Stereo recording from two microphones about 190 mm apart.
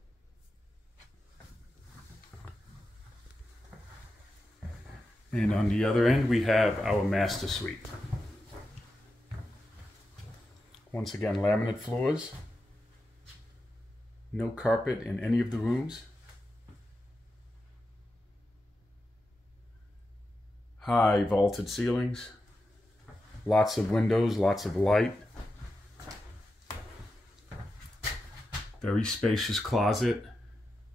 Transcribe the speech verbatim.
And on the other end, we have our master suite. Once again, laminate floors. No carpet in any of the rooms. High vaulted ceilings. Lots of windows, lots of light. Very spacious closet.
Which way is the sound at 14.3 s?
5° right (ahead or behind).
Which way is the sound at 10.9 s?
5° left (ahead or behind).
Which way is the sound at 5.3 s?
5° left (ahead or behind).